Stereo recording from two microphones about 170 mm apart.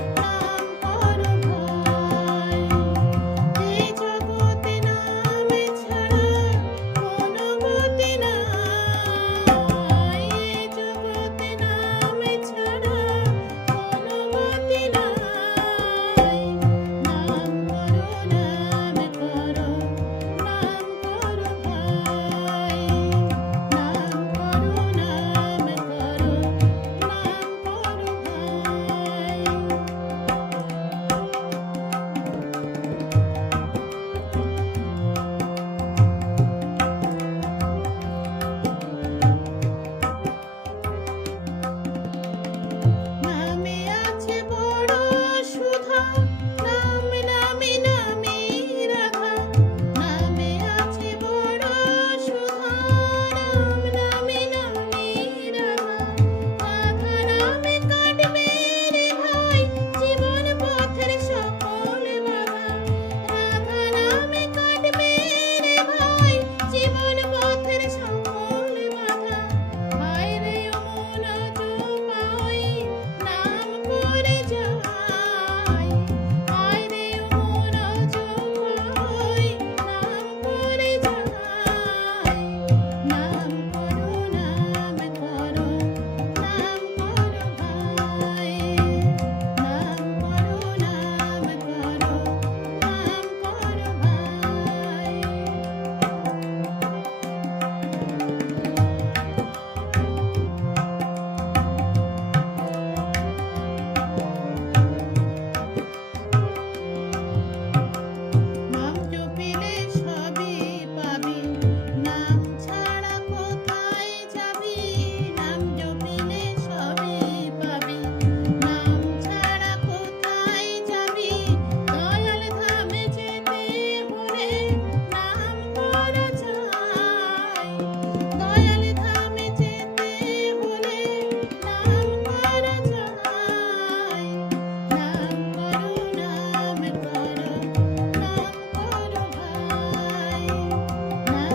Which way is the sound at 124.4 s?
45° left (ahead or behind).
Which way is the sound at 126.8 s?
40° left (ahead or behind).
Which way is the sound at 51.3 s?
45° left (ahead or behind).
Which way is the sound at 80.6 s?
45° left (ahead or behind).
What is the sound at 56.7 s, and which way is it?
Music, 45° left (ahead or behind).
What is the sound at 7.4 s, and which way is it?
Music, 40° left (ahead or behind).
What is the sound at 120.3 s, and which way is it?
Music, 45° left (ahead or behind).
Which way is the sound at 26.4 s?
55° right (ahead or behind).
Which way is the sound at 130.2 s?
45° left (ahead or behind).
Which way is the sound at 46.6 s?
40° left (ahead or behind).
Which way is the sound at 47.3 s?
45° left (ahead or behind).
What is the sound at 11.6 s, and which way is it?
Tabla, 45° left (ahead or behind).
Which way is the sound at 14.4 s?
40° left (ahead or behind).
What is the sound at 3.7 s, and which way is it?
Music, 45° left (ahead or behind).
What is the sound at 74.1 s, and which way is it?
Music, 45° left (ahead or behind).